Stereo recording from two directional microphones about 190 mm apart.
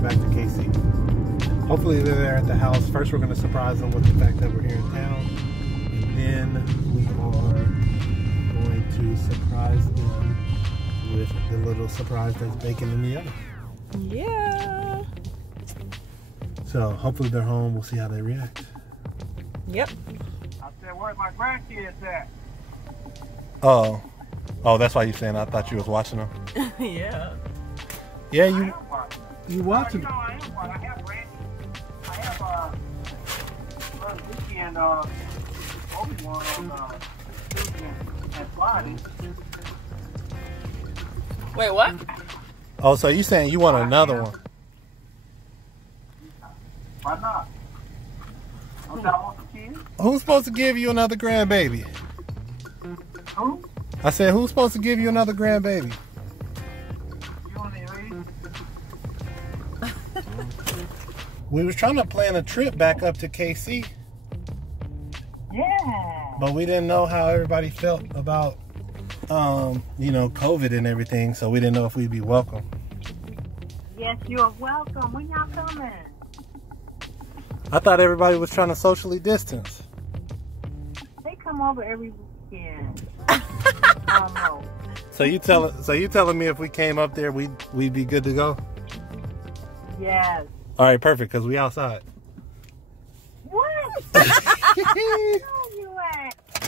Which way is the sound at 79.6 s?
Centre (ahead or behind).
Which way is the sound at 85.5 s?
25° left (ahead or behind).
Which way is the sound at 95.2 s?
35° left (ahead or behind).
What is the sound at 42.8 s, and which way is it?
Speech, 20° right (ahead or behind).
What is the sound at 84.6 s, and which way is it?
Music, centre (ahead or behind).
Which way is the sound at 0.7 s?
Centre (ahead or behind).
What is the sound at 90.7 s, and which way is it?
Speech, 30° left (ahead or behind).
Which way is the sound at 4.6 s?
Centre (ahead or behind).